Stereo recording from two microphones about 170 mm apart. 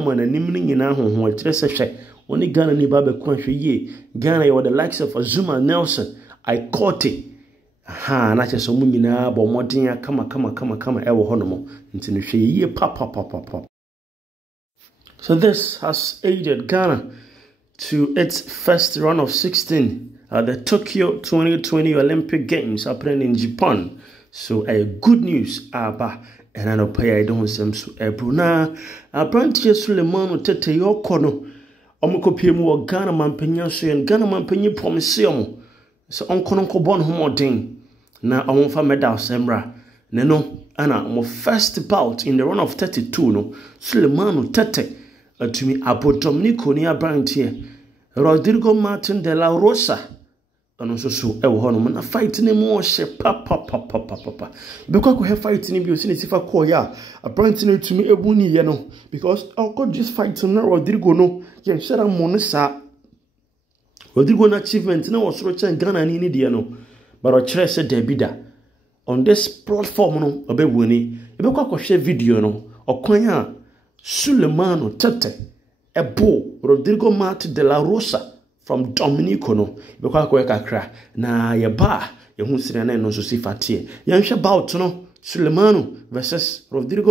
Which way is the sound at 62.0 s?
5° right (ahead or behind).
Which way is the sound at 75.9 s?
10° right (ahead or behind).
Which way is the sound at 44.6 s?
10° right (ahead or behind).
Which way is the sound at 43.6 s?
5° right (ahead or behind).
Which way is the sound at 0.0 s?
10° right (ahead or behind).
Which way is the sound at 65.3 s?
Centre (ahead or behind).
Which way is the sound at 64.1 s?
Centre (ahead or behind).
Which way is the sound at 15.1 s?
15° right (ahead or behind).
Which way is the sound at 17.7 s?
Centre (ahead or behind).